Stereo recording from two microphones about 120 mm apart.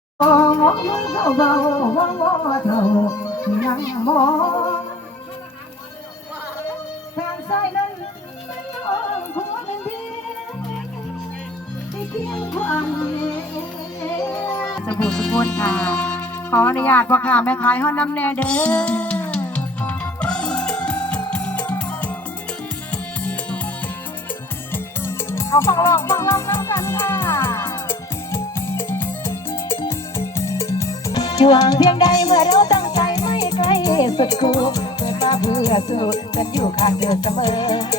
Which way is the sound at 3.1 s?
25° left (ahead or behind).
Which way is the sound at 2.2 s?
35° left (ahead or behind).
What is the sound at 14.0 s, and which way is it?
Music, 20° left (ahead or behind).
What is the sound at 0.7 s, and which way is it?
Speech, 30° left (ahead or behind).